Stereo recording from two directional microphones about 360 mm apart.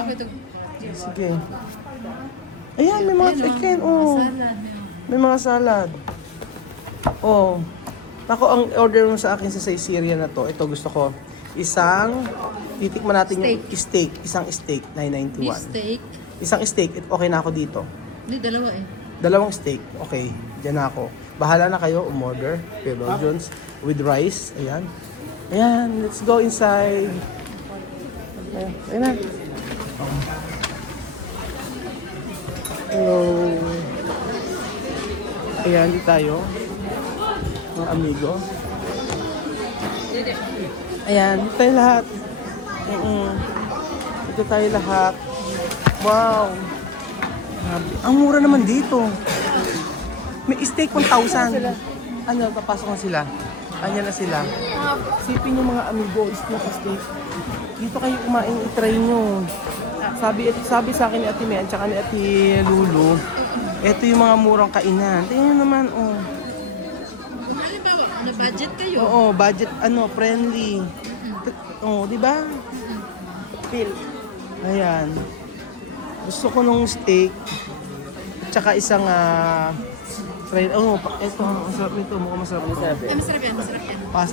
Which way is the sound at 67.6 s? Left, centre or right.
Right.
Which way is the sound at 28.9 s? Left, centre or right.
Centre.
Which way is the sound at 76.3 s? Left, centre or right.
Centre.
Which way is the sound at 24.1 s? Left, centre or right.
Centre.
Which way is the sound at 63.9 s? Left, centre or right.
Left.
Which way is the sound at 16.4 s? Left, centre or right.
Centre.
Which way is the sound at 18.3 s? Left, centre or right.
Right.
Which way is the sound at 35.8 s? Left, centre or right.
Left.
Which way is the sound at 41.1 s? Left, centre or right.
Centre.